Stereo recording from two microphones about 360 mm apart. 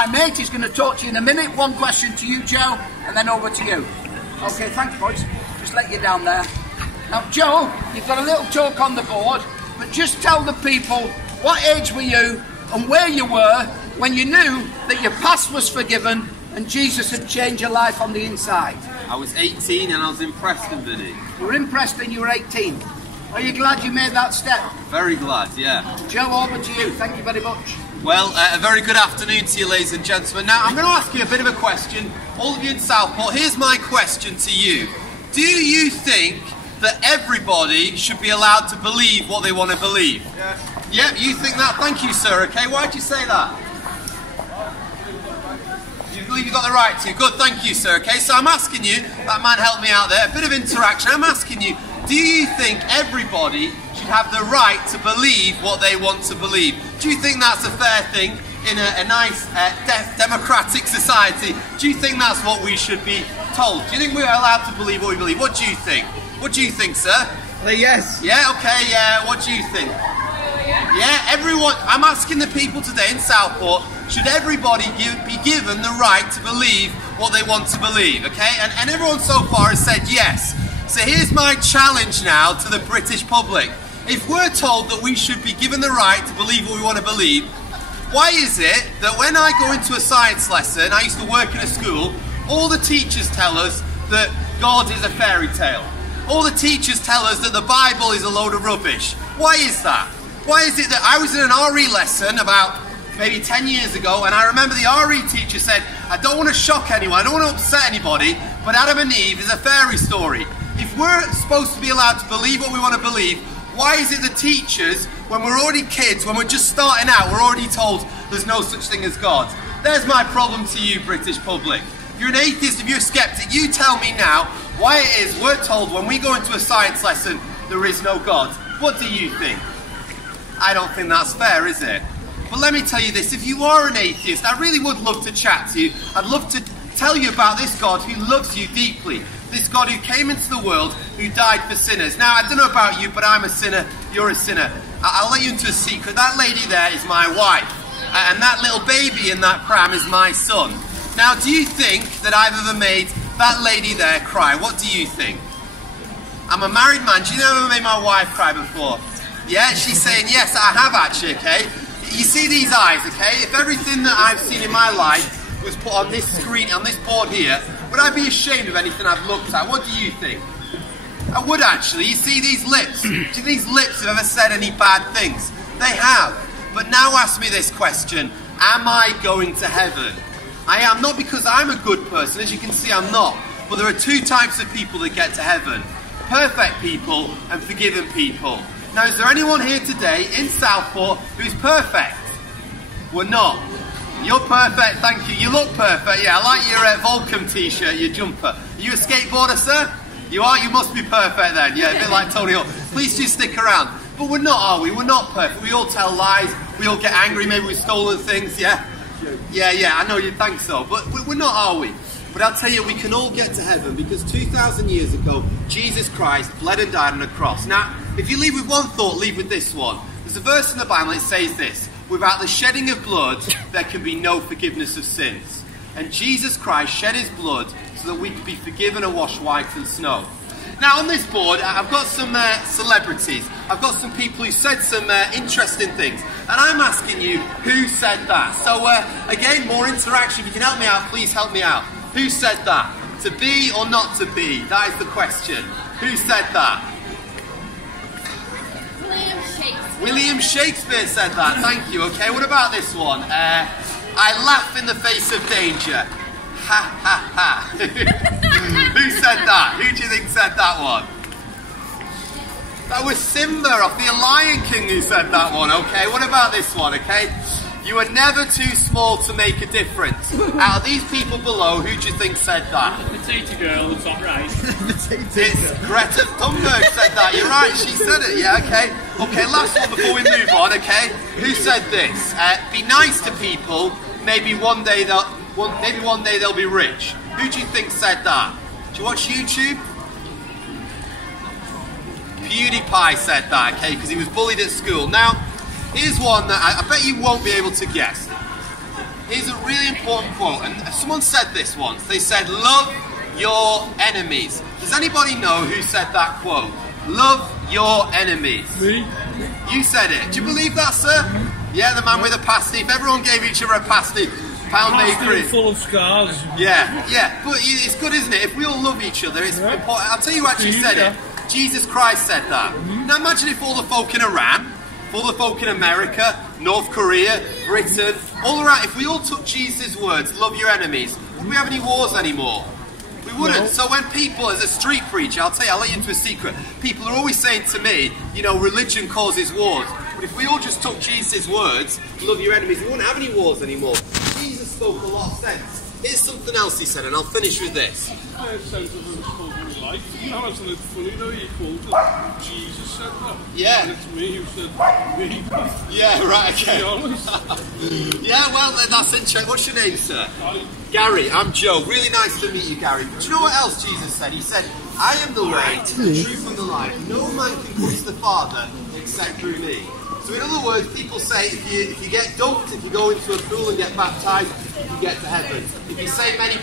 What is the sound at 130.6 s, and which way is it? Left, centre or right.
A man's voice, centre.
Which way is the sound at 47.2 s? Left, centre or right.
Centre.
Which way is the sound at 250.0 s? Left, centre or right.
Centre.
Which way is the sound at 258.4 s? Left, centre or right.
Left.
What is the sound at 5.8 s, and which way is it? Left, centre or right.
A man's voice, centre.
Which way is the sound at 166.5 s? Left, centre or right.
Centre.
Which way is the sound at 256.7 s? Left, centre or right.
Centre.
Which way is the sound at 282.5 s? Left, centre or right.
Centre.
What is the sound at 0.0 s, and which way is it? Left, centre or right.
A man's voice, centre.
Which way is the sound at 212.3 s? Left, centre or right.
Centre.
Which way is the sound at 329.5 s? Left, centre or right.
Centre.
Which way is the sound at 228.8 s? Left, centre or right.
Centre.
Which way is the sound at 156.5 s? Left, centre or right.
Centre.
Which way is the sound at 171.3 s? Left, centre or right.
Centre.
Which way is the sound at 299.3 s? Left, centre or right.
Centre.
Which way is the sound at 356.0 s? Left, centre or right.
Centre.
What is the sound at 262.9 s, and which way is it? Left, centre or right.
A man's voice, centre.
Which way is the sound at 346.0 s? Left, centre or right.
Centre.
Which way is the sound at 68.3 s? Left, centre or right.
Centre.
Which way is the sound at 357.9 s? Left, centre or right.
Centre.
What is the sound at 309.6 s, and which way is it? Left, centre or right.
A man's voice, centre.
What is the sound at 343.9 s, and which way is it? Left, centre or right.
Speech, left.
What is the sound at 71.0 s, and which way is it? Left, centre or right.
Speech, centre.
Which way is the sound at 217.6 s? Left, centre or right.
Centre.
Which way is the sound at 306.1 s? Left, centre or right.
Centre.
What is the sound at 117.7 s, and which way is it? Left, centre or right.
A man's voice, centre.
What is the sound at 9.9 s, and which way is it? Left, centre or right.
A man's voice, centre.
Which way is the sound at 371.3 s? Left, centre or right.
Centre.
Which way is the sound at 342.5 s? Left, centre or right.
Left.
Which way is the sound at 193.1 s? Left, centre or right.
Centre.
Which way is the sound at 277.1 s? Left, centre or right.
Centre.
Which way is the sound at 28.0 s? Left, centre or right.
Centre.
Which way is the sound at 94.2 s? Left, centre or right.
Centre.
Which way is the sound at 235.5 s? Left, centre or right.
Centre.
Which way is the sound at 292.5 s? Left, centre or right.
Centre.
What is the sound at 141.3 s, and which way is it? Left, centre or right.
A man's voice, centre.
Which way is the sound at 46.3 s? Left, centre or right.
Centre.